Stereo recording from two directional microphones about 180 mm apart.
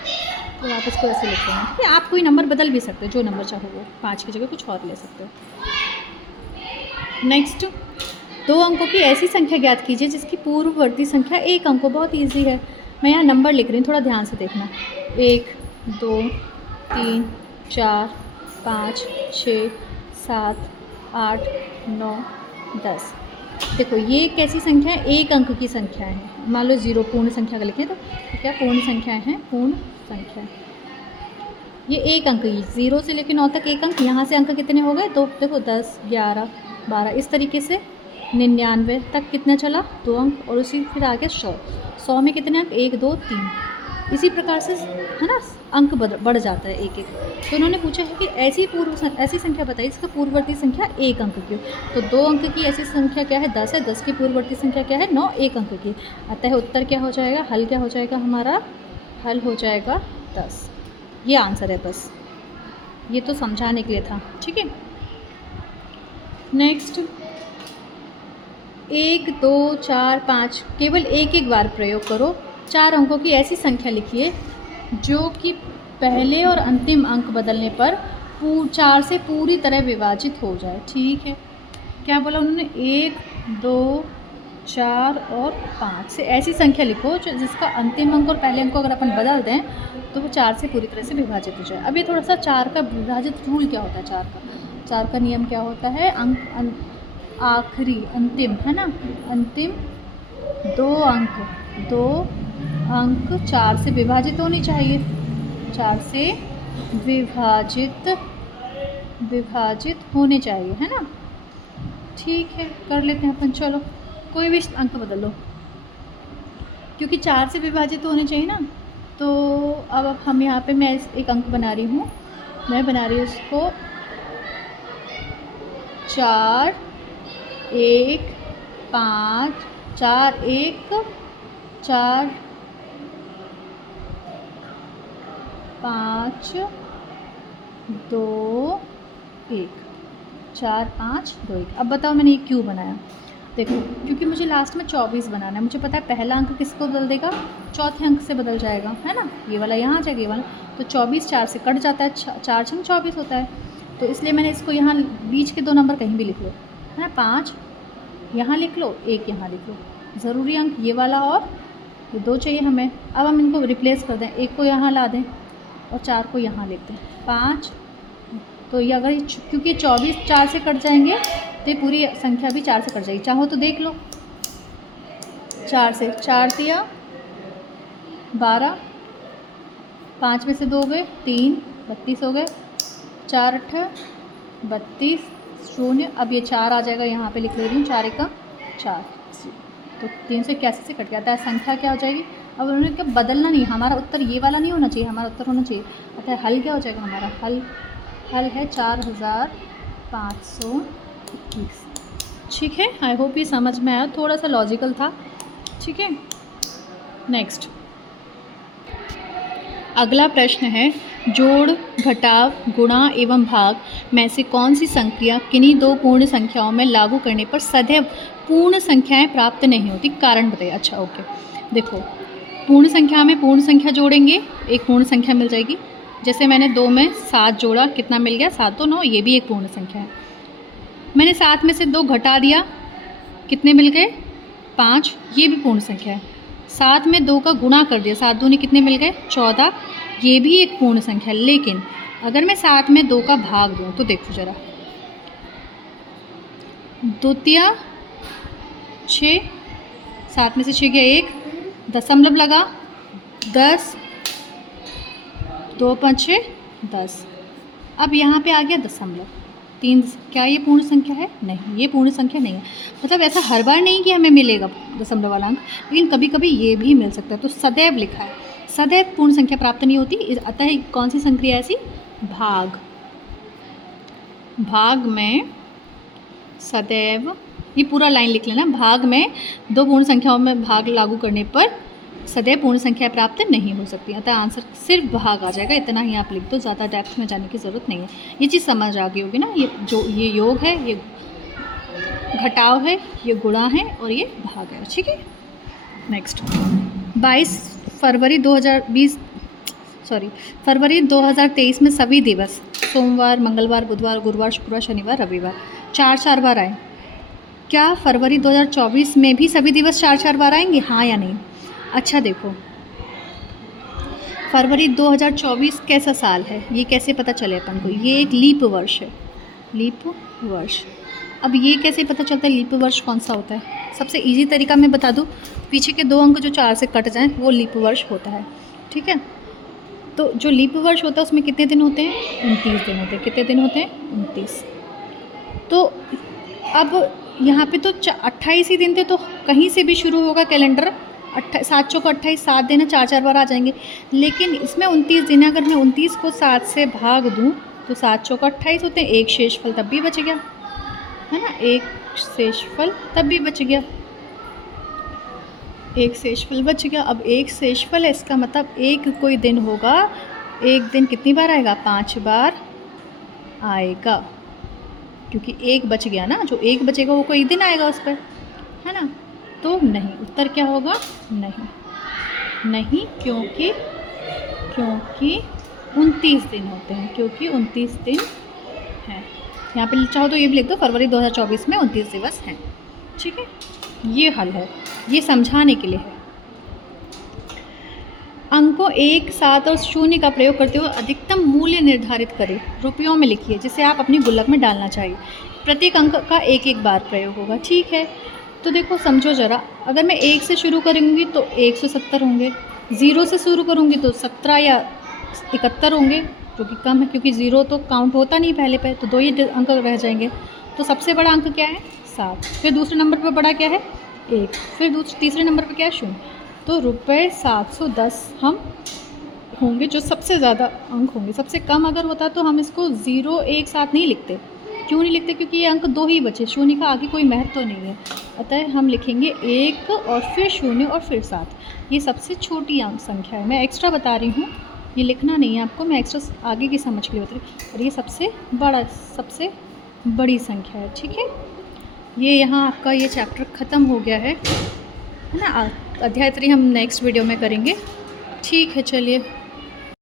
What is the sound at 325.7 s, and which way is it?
A woman's voice, 50° left (ahead or behind).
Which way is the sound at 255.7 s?
40° left (ahead or behind).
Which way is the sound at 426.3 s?
30° left (ahead or behind).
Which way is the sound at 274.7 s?
40° left (ahead or behind).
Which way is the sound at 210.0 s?
40° left (ahead or behind).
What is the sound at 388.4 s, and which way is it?
A woman's voice, 40° left (ahead or behind).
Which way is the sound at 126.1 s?
30° left (ahead or behind).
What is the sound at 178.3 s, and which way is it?
A woman's voice, 25° left (ahead or behind).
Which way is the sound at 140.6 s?
25° left (ahead or behind).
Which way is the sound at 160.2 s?
30° left (ahead or behind).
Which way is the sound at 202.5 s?
35° left (ahead or behind).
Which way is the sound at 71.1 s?
30° left (ahead or behind).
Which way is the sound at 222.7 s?
45° left (ahead or behind).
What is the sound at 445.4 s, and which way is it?
A woman's voice, 50° left (ahead or behind).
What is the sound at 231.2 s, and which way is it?
A woman's voice, 45° left (ahead or behind).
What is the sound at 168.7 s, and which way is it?
A woman's voice, 30° left (ahead or behind).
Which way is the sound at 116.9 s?
30° left (ahead or behind).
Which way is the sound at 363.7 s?
45° left (ahead or behind).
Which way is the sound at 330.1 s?
35° left (ahead or behind).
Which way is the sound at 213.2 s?
45° left (ahead or behind).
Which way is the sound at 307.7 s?
45° left (ahead or behind).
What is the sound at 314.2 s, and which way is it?
A woman's voice, 45° left (ahead or behind).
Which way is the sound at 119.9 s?
30° left (ahead or behind).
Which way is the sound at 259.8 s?
40° left (ahead or behind).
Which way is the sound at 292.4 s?
45° left (ahead or behind).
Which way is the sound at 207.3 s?
30° left (ahead or behind).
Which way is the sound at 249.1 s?
40° left (ahead or behind).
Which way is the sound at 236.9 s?
45° left (ahead or behind).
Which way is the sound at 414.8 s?
35° left (ahead or behind).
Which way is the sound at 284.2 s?
45° left (ahead or behind).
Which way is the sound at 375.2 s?
35° left (ahead or behind).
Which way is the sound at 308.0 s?
45° left (ahead or behind).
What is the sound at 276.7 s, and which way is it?
A woman's voice, 40° left (ahead or behind).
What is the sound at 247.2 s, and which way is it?
A woman's voice, 45° left (ahead or behind).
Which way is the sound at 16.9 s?
30° left (ahead or behind).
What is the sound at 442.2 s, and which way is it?
A woman's voice, 40° left (ahead or behind).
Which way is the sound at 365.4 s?
45° left (ahead or behind).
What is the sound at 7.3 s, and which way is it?
A woman's voice, 40° left (ahead or behind).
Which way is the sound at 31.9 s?
30° left (ahead or behind).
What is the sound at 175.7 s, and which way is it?
A woman's voice, 30° left (ahead or behind).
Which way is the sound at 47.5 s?
25° left (ahead or behind).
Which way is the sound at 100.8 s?
20° left (ahead or behind).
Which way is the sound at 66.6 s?
30° left (ahead or behind).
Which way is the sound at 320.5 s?
40° left (ahead or behind).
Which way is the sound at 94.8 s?
30° left (ahead or behind).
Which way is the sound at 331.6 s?
40° left (ahead or behind).